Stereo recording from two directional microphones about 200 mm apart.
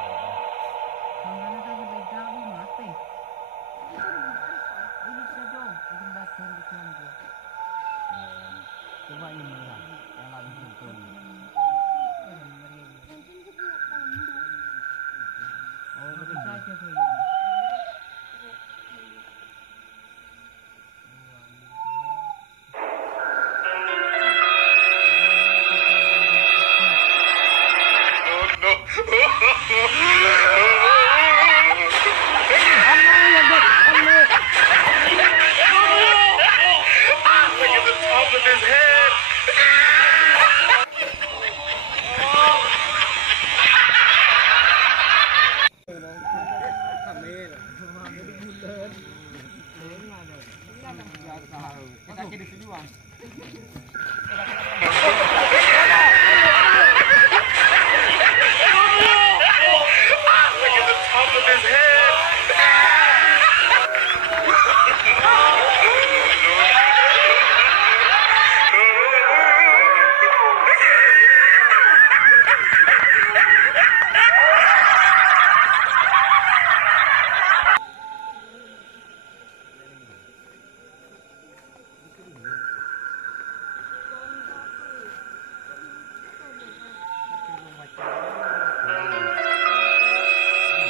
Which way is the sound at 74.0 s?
40° right (ahead or behind).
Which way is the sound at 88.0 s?
45° right (ahead or behind).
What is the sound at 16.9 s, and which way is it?
Owl, 40° right (ahead or behind).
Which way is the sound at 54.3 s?
40° right (ahead or behind).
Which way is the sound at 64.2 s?
25° right (ahead or behind).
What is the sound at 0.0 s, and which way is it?
Music, 40° right (ahead or behind).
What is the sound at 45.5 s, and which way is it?
Fowl, 40° right (ahead or behind).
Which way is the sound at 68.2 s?
40° right (ahead or behind).